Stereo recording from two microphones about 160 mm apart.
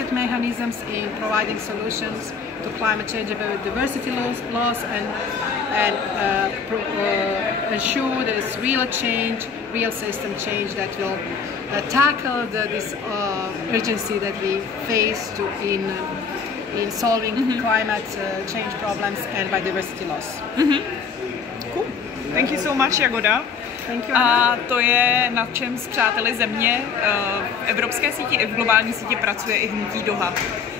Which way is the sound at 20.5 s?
25° right (ahead or behind).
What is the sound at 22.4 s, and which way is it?
Music, 20° right (ahead or behind).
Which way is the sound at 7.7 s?
10° right (ahead or behind).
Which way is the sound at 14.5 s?
20° right (ahead or behind).